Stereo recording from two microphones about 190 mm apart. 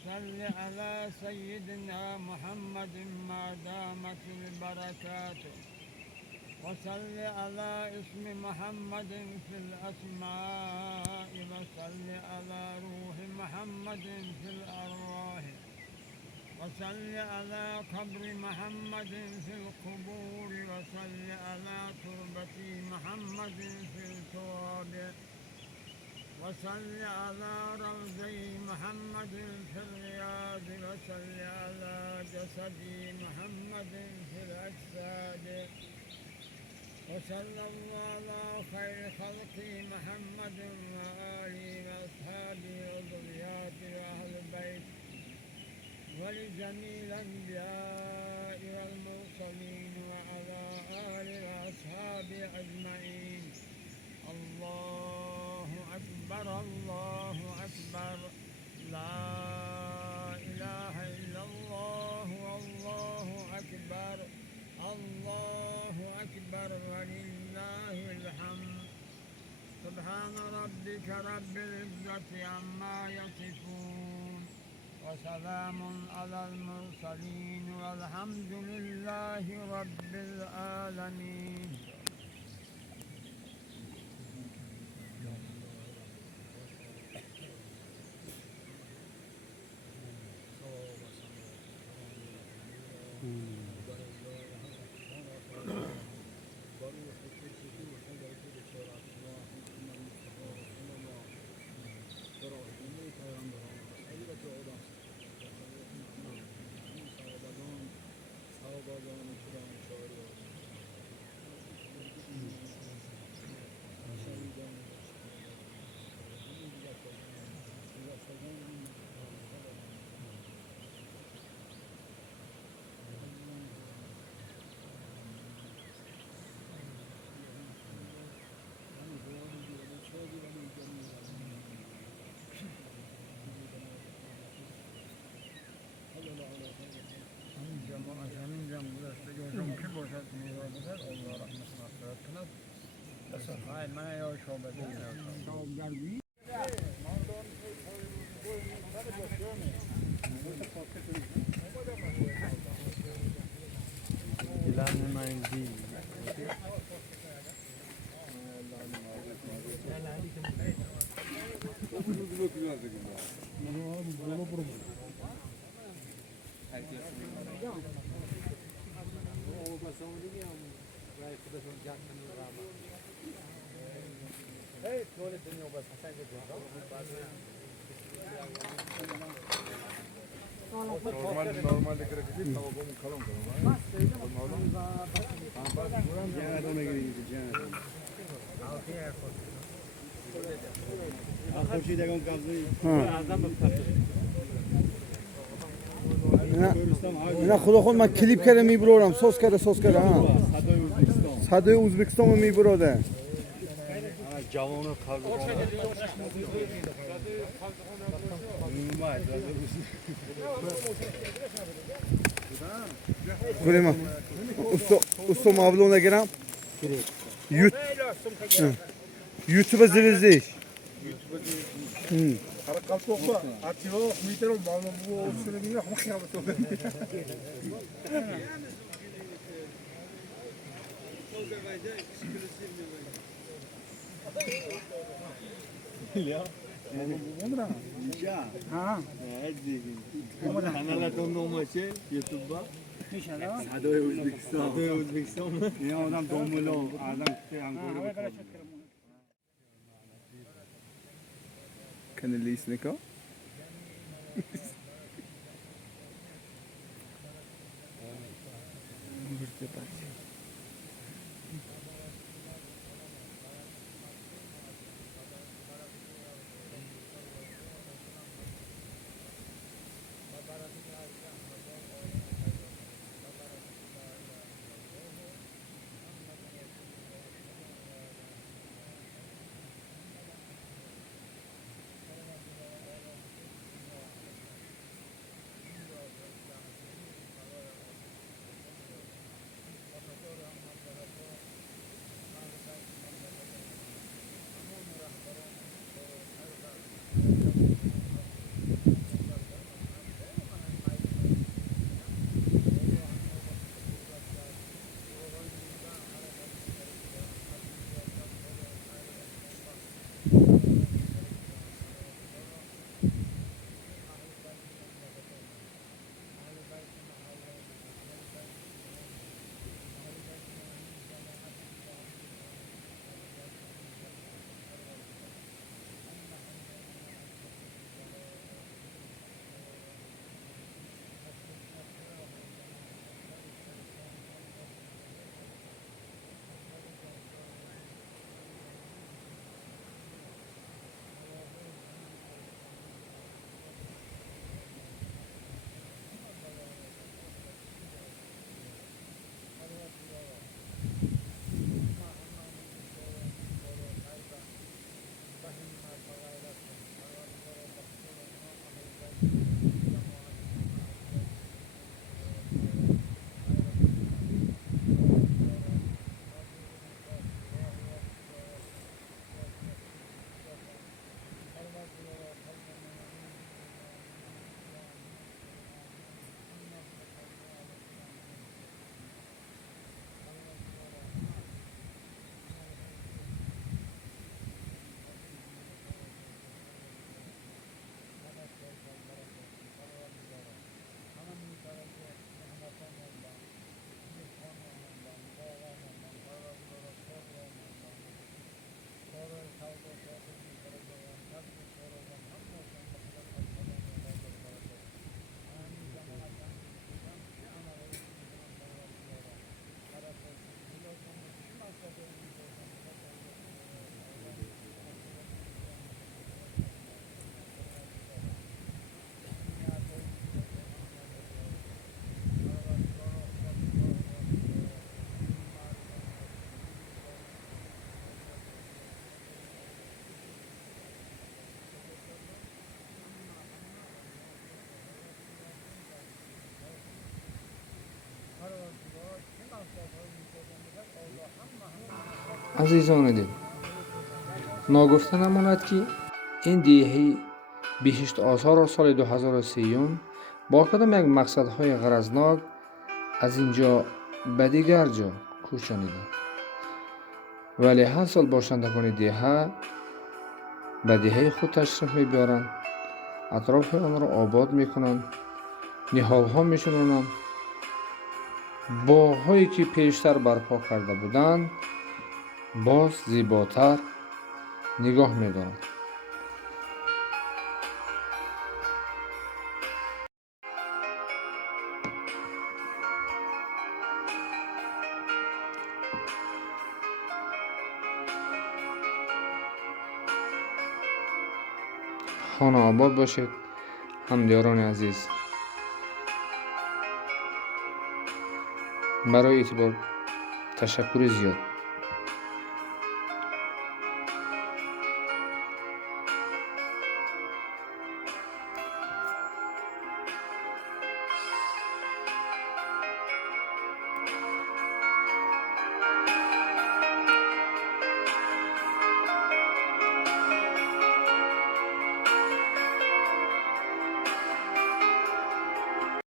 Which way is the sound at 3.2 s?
50° right (ahead or behind).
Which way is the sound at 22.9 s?
60° right (ahead or behind).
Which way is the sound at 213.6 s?
15° right (ahead or behind).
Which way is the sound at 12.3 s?
30° right (ahead or behind).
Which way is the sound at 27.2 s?
70° right (ahead or behind).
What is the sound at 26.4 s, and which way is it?
Speech, 65° right (ahead or behind).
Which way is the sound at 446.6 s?
30° left (ahead or behind).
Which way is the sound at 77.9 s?
20° right (ahead or behind).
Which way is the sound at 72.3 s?
65° right (ahead or behind).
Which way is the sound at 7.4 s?
30° right (ahead or behind).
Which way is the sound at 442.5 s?
35° left (ahead or behind).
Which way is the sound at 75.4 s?
30° right (ahead or behind).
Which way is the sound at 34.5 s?
55° right (ahead or behind).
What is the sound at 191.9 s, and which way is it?
Speech, 45° left (ahead or behind).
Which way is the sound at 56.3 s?
30° right (ahead or behind).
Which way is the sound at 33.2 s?
55° right (ahead or behind).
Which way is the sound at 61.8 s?
45° right (ahead or behind).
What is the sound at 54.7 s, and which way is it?
Mantra, 35° right (ahead or behind).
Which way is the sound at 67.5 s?
65° right (ahead or behind).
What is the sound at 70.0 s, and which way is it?
Vehicle, 75° right (ahead or behind).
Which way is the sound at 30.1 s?
65° right (ahead or behind).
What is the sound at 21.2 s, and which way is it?
Speech, 70° right (ahead or behind).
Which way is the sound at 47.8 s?
50° right (ahead or behind).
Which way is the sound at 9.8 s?
55° right (ahead or behind).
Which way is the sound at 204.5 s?
5° left (ahead or behind).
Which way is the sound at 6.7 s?
50° right (ahead or behind).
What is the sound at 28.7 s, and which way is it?
Speech, 70° right (ahead or behind).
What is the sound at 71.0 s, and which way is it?
Speech, 60° right (ahead or behind).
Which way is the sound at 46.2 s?
55° right (ahead or behind).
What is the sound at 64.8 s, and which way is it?
Vehicle, 60° right (ahead or behind).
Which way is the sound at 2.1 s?
40° right (ahead or behind).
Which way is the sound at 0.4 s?
45° right (ahead or behind).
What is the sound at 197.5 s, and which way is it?
A man's voice, 20° right (ahead or behind).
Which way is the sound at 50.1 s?
50° right (ahead or behind).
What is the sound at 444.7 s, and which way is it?
Speech, 30° left (ahead or behind).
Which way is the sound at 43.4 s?
50° right (ahead or behind).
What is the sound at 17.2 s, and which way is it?
Speech, 65° right (ahead or behind).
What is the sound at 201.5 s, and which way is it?
Speech, 15° right (ahead or behind).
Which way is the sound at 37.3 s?
60° right (ahead or behind).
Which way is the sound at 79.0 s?
20° right (ahead or behind).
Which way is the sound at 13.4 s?
45° right (ahead or behind).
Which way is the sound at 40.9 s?
55° right (ahead or behind).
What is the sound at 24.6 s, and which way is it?
Vehicle, 55° right (ahead or behind).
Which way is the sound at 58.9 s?
30° right (ahead or behind).